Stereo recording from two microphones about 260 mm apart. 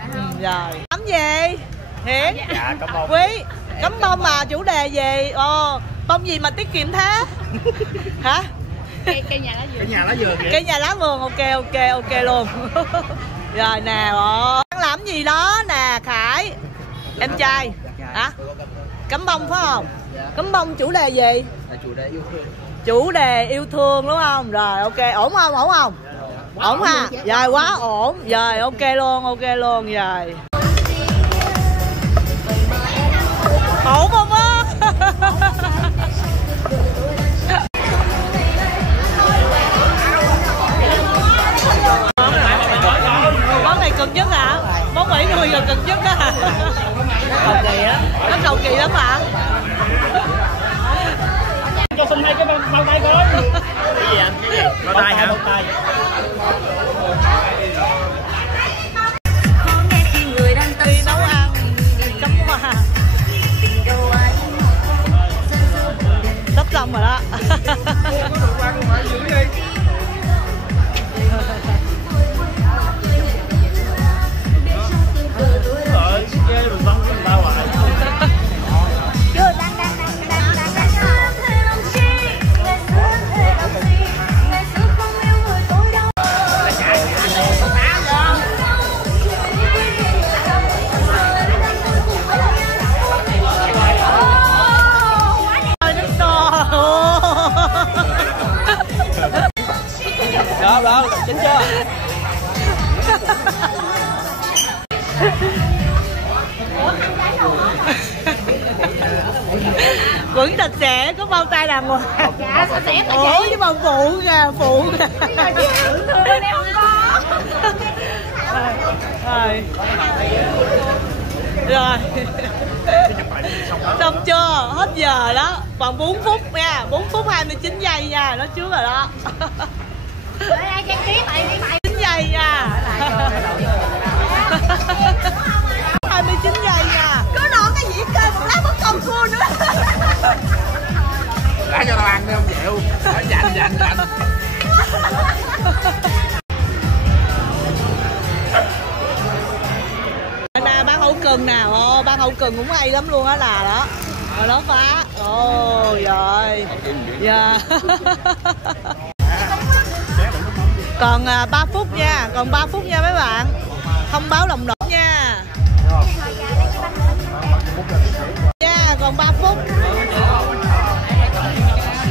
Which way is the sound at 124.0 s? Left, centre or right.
Centre.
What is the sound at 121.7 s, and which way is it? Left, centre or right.
A woman's voice, centre.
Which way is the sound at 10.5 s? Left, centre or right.
Centre.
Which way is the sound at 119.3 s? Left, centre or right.
Centre.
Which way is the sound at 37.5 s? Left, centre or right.
Centre.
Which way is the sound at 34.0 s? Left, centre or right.
Centre.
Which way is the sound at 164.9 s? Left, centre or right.
Right.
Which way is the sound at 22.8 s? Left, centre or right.
Centre.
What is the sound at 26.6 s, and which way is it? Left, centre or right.
Speech, centre.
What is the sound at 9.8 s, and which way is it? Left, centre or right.
Speech, left.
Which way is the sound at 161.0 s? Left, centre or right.
Centre.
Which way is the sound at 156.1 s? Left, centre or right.
Centre.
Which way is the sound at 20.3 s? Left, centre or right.
Centre.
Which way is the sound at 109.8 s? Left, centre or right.
Centre.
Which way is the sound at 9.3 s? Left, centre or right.
Left.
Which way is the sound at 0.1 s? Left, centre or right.
Centre.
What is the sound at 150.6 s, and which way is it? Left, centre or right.
Speech, right.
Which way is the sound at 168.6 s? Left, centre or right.
Centre.